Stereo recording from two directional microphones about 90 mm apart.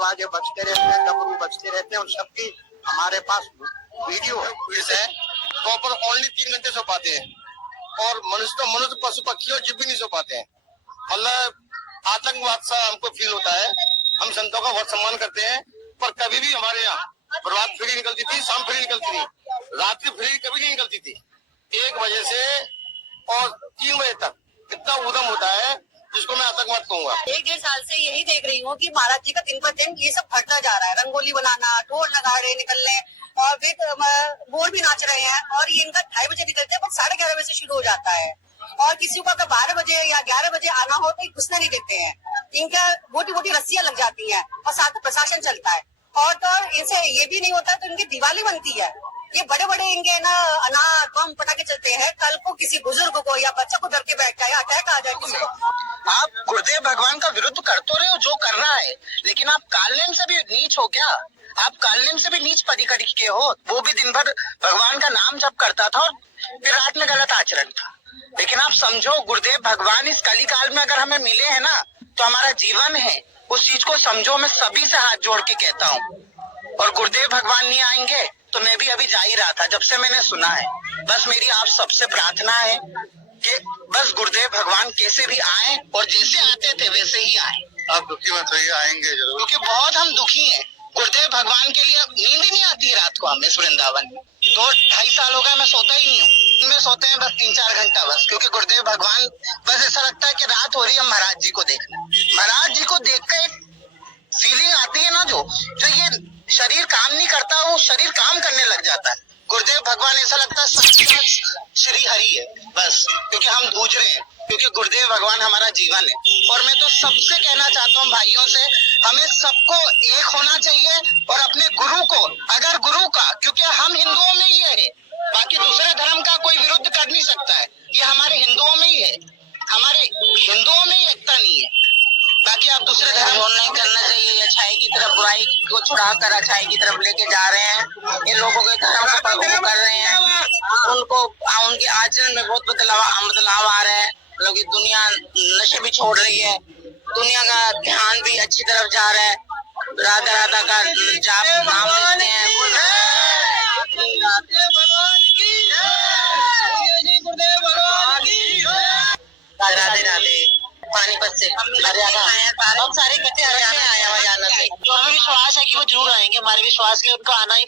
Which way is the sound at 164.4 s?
50° right (ahead or behind).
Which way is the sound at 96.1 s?
40° right (ahead or behind).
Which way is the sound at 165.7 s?
35° right (ahead or behind).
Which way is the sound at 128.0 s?
30° right (ahead or behind).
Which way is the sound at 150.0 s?
15° left (ahead or behind).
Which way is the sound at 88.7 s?
40° right (ahead or behind).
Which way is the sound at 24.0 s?
25° right (ahead or behind).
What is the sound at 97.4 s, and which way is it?
Speech, 35° right (ahead or behind).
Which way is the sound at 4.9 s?
35° right (ahead or behind).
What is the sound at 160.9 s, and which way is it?
Speech, 25° right (ahead or behind).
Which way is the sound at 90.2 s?
40° right (ahead or behind).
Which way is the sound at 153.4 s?
20° right (ahead or behind).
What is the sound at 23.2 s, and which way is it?
Speech, 25° right (ahead or behind).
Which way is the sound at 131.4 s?
30° left (ahead or behind).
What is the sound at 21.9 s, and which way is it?
Speech, 40° right (ahead or behind).